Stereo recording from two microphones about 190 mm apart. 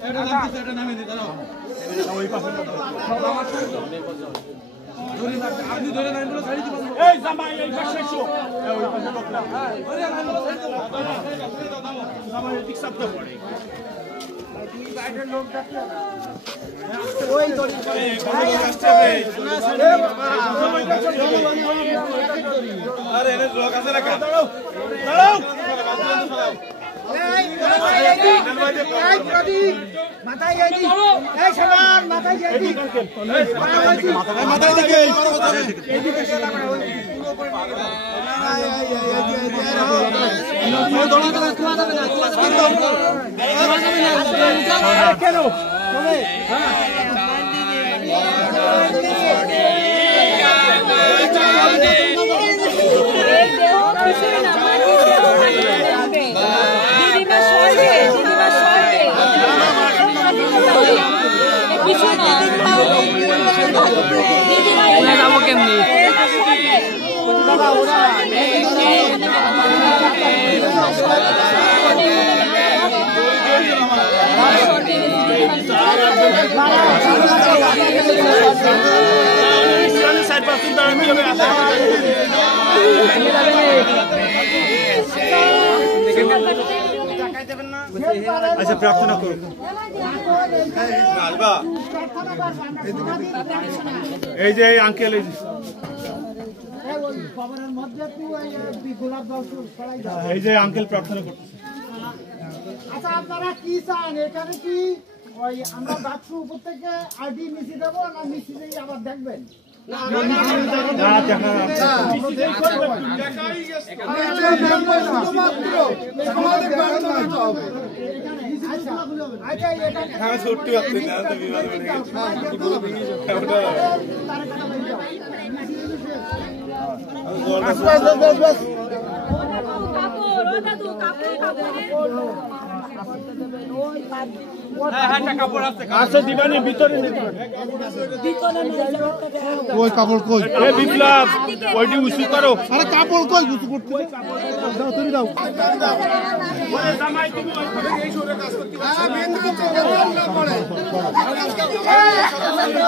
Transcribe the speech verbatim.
আপনি ধরে নাই বলে ছাড়ি দিবেন এই জামাই এই পাশে এসো এই ওই পাশে লোকরা হ্যাঁ ধরে নাই বলে ছাড়ি দাও জামাই ঠিক শব্দ পড়ে দুই বাইরের লোক ডাকতে না ওই দড়ি পড়ে এই আসছে রে না ছাড়ি বাবা আরে এনে লোক আছে না দাঁড়াও দাঁড়াও এই এই প্রদীপ মাথায় গেছি এই সমান মাথায় গেছি মাথায় মাথায় দিকে এইদিকে গেল আমরা ওই পুরো করে এই এই এই এই দড়ি দড়ি খোলা যাবে না খোলা যাবে না কেন তবে হ্যাঁ যাবো কেমনি সাইড পার্সেন্ট দাঁড়ানো যাবে আচ্ছা প্রার্থনা করুন এই যে আঙ্কেল এই যে আঙ্কেল প্রার্থনা করতেছে আচ্ছা আপনারা কি চান এখানে কি ওই আমরা বাক্স উপর থেকে আইডি মিশিয়ে দেবো না মিশিয়েই আবার দেখবেন দিবানি ভিতরে ওই কাপড় কই এ বিপ্লব ওইটি উঁচু করো আরে কাপড় কই উঁচু করতে দাও তুমি দাও ওরে জামাই তুমি এই সরে কাজ করতে হ্যাঁ বেন্দ করতে না পড়ে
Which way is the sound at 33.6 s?
60° right (ahead or behind).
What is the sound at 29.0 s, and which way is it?
Speech, 55° right (ahead or behind).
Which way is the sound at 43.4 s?
45° left (ahead or behind).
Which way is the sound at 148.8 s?
80° left.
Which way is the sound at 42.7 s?
30° left (ahead or behind).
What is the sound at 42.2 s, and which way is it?
Speech, 50° left (ahead or behind).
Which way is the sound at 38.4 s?
15° left (ahead or behind).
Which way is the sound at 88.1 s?
60° left (ahead or behind).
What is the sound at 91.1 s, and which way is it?
A man's voice, 55° left (ahead or behind).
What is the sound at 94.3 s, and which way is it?
A man's voice, 70° left (ahead or behind).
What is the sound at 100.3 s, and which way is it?
A man's voice, 50° left (ahead or behind).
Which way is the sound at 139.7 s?
30° right (ahead or behind).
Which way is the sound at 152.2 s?
5° right (ahead or behind).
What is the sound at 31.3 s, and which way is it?
Speech, 40° right (ahead or behind).